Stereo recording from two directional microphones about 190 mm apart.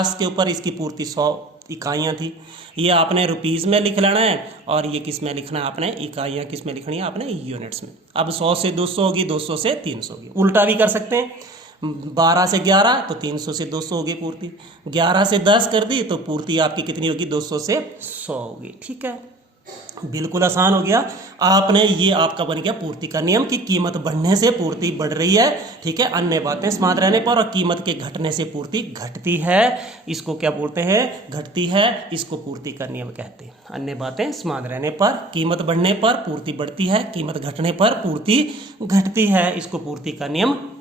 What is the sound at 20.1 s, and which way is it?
Speech, 15° right (ahead or behind).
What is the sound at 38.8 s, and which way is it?
Speech, 15° right (ahead or behind).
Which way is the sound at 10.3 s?
10° right (ahead or behind).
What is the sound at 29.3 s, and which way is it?
Speech, 5° right (ahead or behind).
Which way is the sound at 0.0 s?
20° right (ahead or behind).